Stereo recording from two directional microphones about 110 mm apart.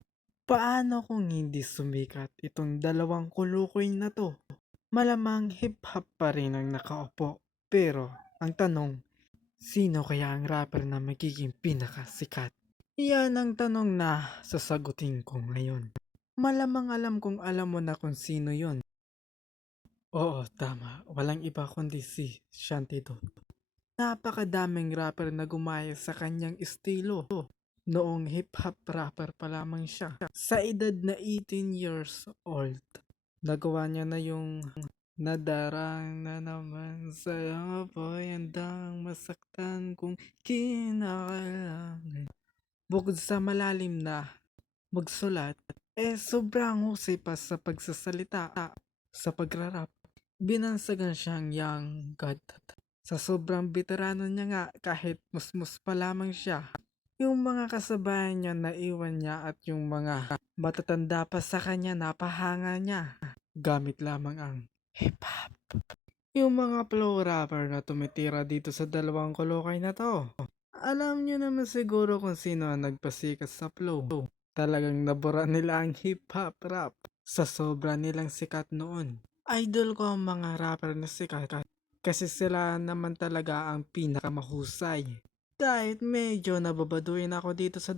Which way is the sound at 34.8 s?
30° left (ahead or behind).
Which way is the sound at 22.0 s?
30° left (ahead or behind).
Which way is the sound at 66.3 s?
35° left (ahead or behind).